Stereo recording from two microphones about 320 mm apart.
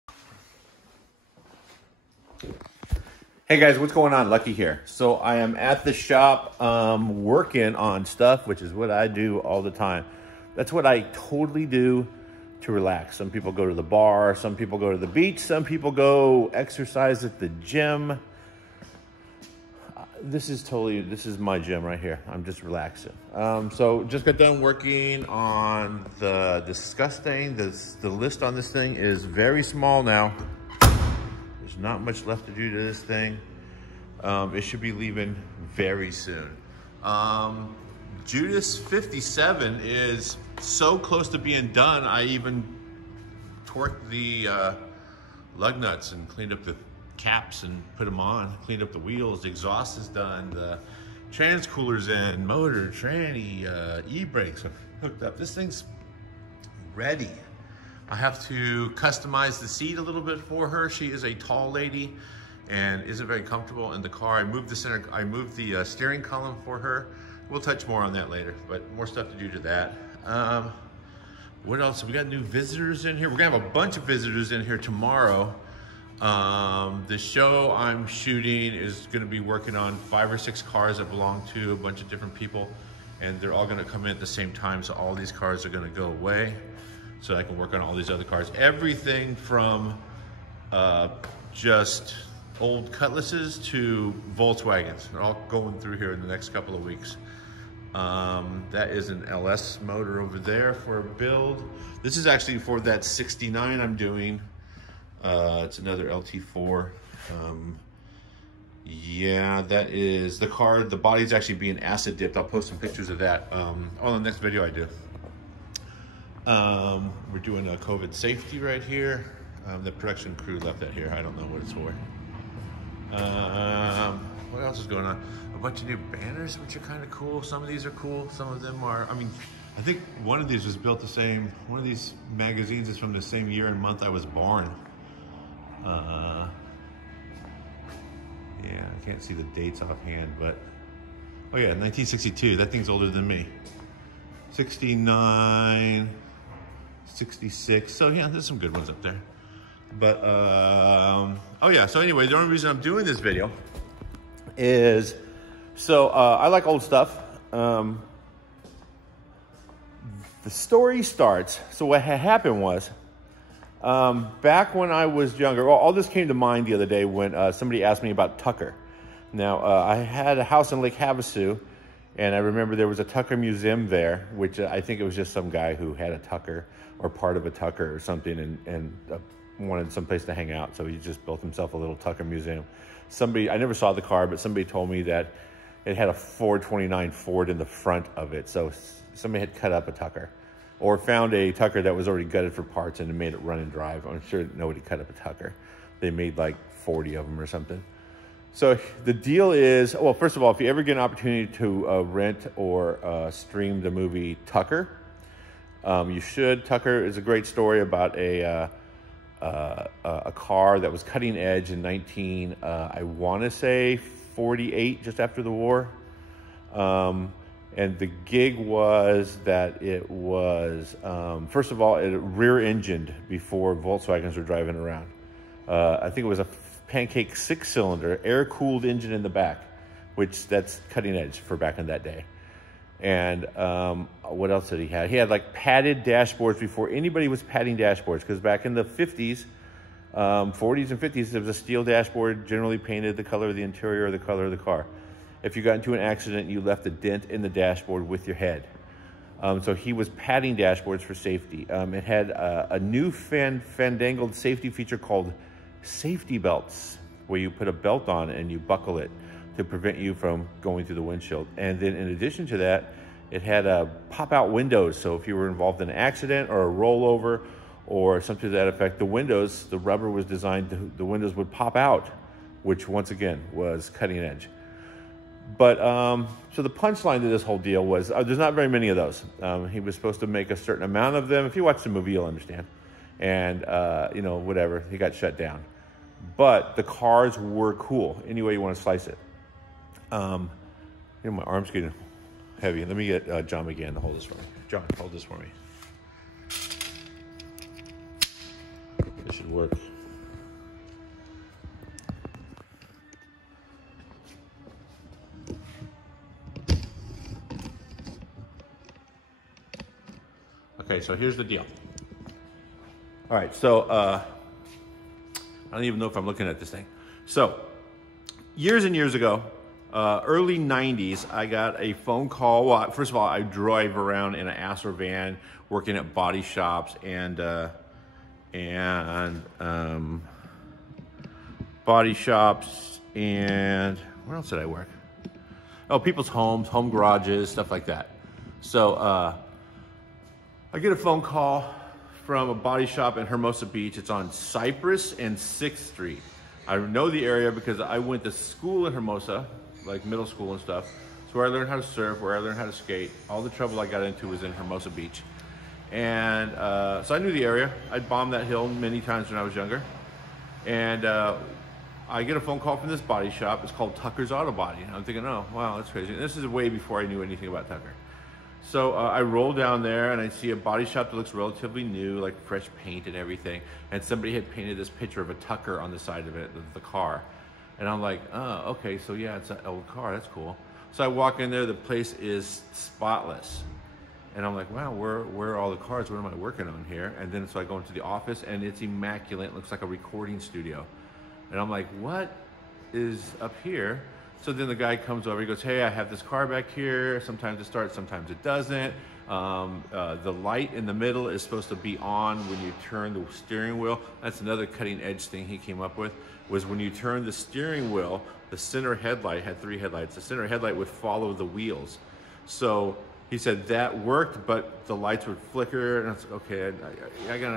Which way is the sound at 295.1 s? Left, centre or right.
Centre.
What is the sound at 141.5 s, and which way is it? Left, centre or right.
Speech, right.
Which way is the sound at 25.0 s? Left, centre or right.
Centre.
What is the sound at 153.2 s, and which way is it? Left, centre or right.
Speech, centre.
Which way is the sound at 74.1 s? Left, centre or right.
Centre.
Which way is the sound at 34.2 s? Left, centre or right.
Centre.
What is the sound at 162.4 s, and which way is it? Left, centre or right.
A man's voice, centre.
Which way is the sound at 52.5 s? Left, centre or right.
Right.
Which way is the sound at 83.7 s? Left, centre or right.
Centre.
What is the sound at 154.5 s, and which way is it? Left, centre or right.
Speech, centre.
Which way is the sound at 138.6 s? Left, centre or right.
Right.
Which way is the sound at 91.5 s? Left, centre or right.
Centre.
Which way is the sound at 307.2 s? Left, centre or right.
Centre.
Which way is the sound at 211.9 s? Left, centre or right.
Right.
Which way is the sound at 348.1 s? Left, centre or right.
Centre.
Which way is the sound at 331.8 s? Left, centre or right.
Centre.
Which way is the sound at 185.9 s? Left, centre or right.
Centre.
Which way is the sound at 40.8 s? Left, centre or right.
Centre.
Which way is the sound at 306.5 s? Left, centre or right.
Centre.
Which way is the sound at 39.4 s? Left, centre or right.
Centre.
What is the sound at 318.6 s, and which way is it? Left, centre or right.
Speech, centre.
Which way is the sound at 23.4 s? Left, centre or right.
Centre.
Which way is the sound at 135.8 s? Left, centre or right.
Right.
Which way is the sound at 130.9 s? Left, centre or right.
Right.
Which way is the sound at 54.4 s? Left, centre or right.
Right.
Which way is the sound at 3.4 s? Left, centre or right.
Centre.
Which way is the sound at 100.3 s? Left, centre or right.
Centre.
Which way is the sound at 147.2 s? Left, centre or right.
Right.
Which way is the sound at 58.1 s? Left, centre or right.
Centre.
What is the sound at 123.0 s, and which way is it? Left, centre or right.
Mantra, right.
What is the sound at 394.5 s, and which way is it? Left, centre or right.
A man's voice, centre.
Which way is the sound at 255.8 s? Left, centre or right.
Centre.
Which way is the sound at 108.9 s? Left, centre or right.
Centre.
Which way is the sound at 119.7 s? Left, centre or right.
Right.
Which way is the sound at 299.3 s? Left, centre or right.
Centre.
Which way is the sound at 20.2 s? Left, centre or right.
Centre.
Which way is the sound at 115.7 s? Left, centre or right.
Right.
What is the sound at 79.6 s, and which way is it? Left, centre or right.
Speech, right.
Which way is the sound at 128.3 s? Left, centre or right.
Centre.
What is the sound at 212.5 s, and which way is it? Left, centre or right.
Speech, centre.